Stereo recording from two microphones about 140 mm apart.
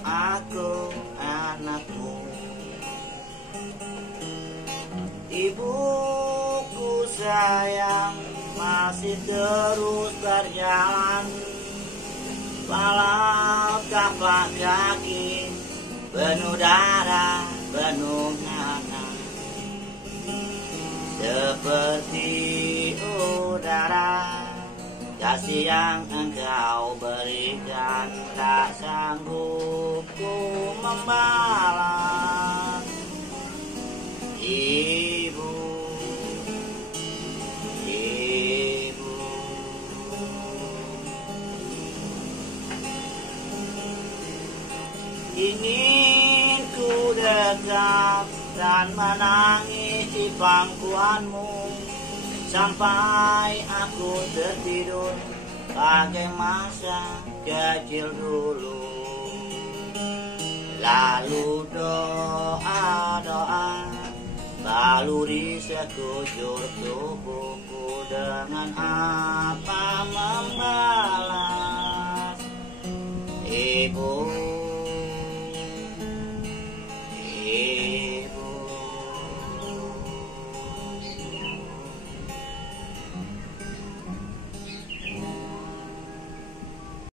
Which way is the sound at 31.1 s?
20° right (ahead or behind).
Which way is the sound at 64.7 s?
20° right (ahead or behind).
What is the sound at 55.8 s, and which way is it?
Music, 20° right (ahead or behind).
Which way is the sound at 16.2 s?
20° right (ahead or behind).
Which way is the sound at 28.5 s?
20° right (ahead or behind).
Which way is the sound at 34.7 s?
20° right (ahead or behind).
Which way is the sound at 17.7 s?
20° right (ahead or behind).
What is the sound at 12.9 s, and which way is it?
Male singing, 15° right (ahead or behind).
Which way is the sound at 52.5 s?
20° right (ahead or behind).